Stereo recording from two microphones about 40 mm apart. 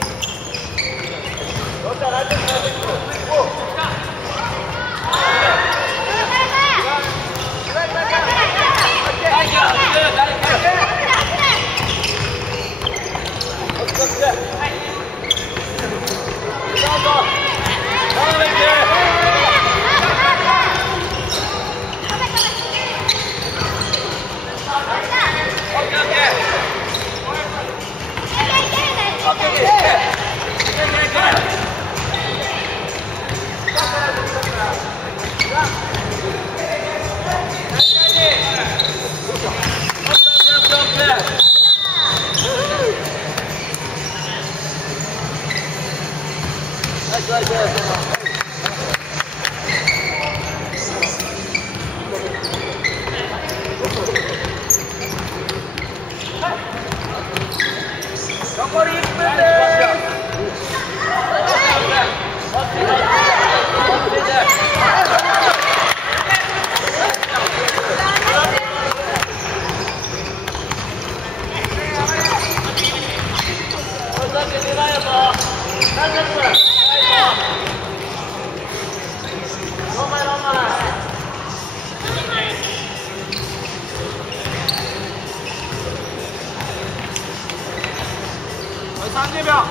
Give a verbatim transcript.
三十秒。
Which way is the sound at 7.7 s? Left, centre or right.
Centre.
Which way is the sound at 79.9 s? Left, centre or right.
Right.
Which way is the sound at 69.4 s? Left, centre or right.
Centre.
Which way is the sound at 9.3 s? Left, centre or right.
Right.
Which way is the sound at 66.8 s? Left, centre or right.
Centre.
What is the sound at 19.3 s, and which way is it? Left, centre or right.
Run, centre.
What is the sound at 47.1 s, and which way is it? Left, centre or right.
Speech, right.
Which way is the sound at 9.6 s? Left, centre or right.
Centre.